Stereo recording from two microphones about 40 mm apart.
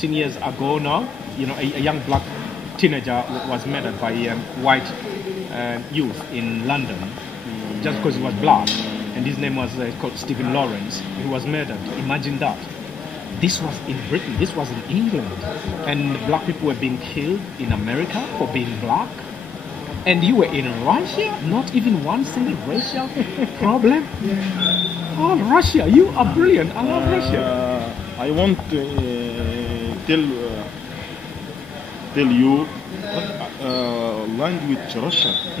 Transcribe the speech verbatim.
Years ago now, you know, a, a young black teenager was murdered by a white uh, youth in London mm. just because he was black, and his name was uh, called Stephen Lawrence. He was murdered. Imagine that. This was in Britain. This was in England, and black people were being killed in America for being black. And you were in Russia, not even one single racial problem. Oh, Russia! You are brilliant. I love uh, Russia. I want to. Uh, Tell, uh, tell you uh, language Russian.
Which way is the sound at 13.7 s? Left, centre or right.
Right.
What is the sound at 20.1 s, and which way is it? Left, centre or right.
Speech, centre.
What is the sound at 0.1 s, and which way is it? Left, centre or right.
Speech, centre.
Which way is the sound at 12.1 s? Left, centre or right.
Centre.